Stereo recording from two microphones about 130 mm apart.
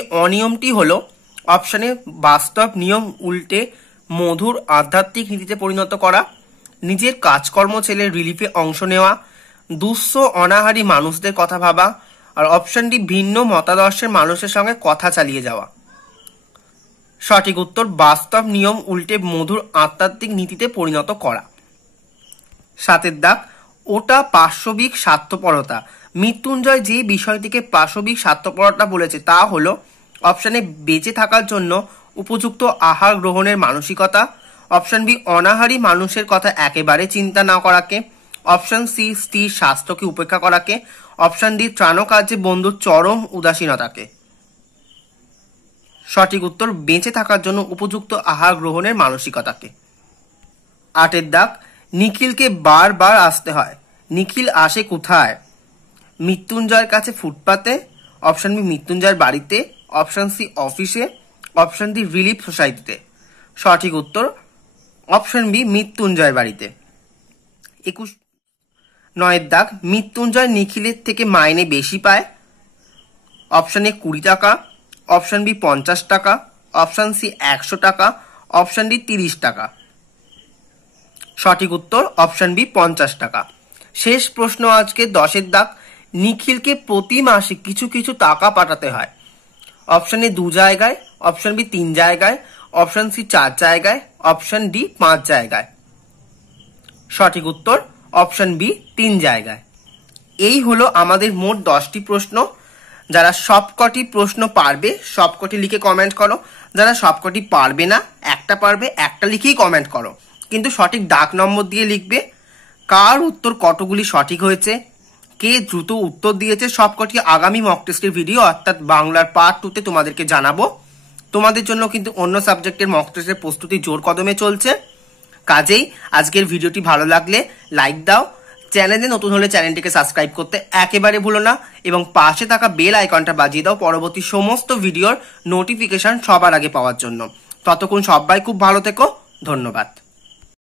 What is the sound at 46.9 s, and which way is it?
Speech, 15° left (ahead or behind).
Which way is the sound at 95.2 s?
15° left (ahead or behind).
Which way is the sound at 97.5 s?
25° left (ahead or behind).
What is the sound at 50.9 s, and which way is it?
Speech, 15° left (ahead or behind).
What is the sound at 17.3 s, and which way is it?
Speech, 5° left (ahead or behind).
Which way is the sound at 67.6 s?
10° left (ahead or behind).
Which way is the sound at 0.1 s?
Centre (ahead or behind).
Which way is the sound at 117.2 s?
5° left (ahead or behind).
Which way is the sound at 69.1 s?
15° left (ahead or behind).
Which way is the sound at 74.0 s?
15° left (ahead or behind).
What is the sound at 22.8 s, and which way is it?
Speech, 15° left (ahead or behind).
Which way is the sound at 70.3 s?
15° left (ahead or behind).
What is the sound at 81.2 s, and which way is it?
Speech, 15° left (ahead or behind).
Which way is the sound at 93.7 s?
15° left (ahead or behind).